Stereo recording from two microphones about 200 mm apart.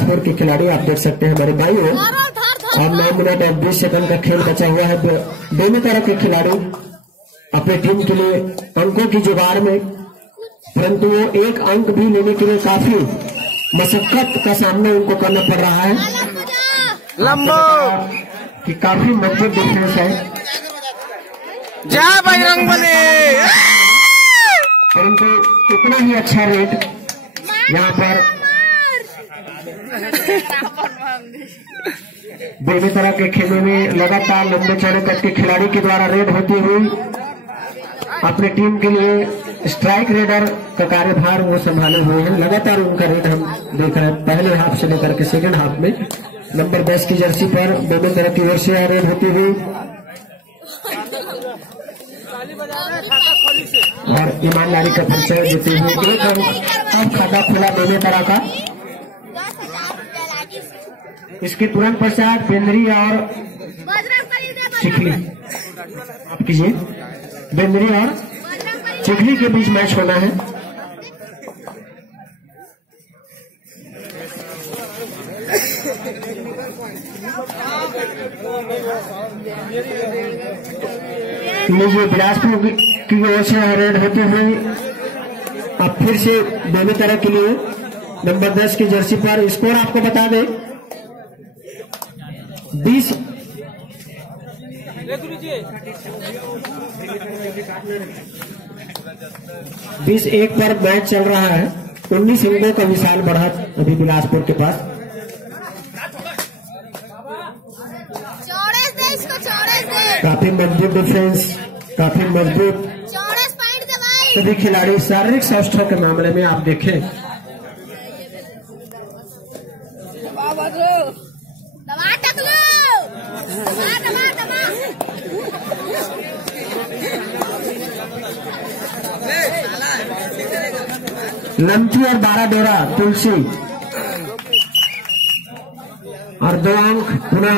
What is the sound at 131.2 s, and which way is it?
A man's voice, 55° right (ahead or behind).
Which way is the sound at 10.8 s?
50° right (ahead or behind).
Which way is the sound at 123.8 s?
45° right (ahead or behind).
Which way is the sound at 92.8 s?
40° left (ahead or behind).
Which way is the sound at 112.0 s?
45° right (ahead or behind).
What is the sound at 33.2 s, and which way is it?
A man's voice, 55° left (ahead or behind).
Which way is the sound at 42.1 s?
55° right (ahead or behind).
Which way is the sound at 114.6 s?
50° right (ahead or behind).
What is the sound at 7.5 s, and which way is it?
A man's voice, 50° right (ahead or behind).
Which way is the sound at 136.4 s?
55° right (ahead or behind).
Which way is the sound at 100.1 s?
45° left (ahead or behind).